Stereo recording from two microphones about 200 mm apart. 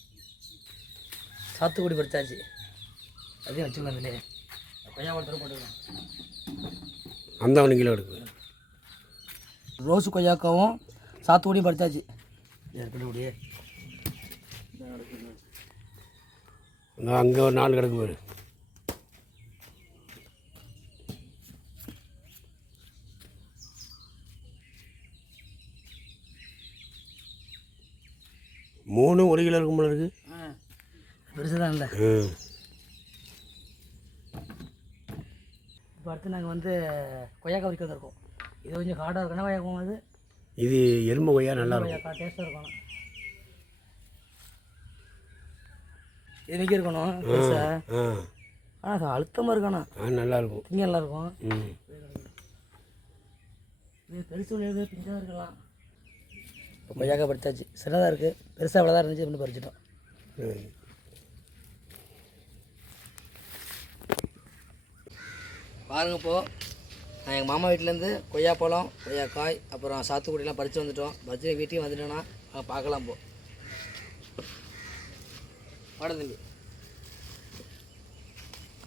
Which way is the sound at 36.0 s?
15° right (ahead or behind).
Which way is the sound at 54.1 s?
25° right (ahead or behind).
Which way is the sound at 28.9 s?
Centre (ahead or behind).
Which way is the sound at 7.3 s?
Centre (ahead or behind).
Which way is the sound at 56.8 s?
10° left (ahead or behind).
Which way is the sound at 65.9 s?
5° left (ahead or behind).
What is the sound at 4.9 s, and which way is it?
Speech, 20° right (ahead or behind).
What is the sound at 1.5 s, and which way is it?
A man's voice, 5° left (ahead or behind).